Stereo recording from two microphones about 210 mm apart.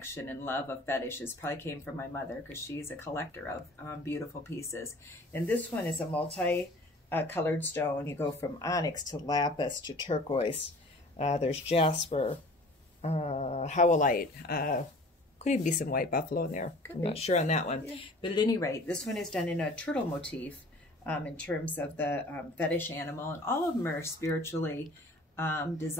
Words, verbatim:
and love of fetishes probably came from my mother, because she's a collector of um, beautiful pieces. And this one is a multi uh, colored stone. You go from onyx to lapis to turquoise. Uh, there's jasper, uh, howlite, uh, could even be some white buffalo in there. Could I'm be. Not sure on that one. Yeah. But at any rate, this one is done in a turtle motif um, in terms of the um, fetish animal, and all of them are spiritually um, designed.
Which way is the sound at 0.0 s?
10° left (ahead or behind).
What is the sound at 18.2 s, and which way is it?
Speech, 20° left (ahead or behind).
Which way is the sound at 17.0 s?
30° left (ahead or behind).